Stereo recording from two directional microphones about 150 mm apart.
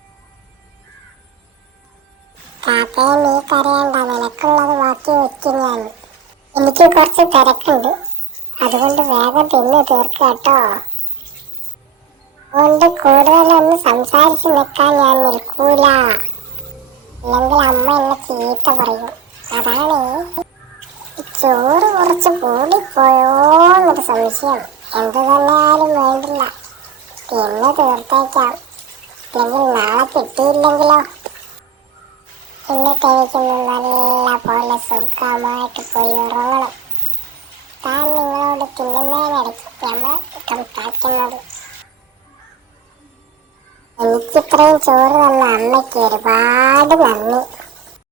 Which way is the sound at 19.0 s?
30° right (ahead or behind).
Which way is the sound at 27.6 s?
30° right (ahead or behind).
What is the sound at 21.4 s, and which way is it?
Speech, 40° right (ahead or behind).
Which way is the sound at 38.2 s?
25° right (ahead or behind).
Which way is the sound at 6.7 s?
40° right (ahead or behind).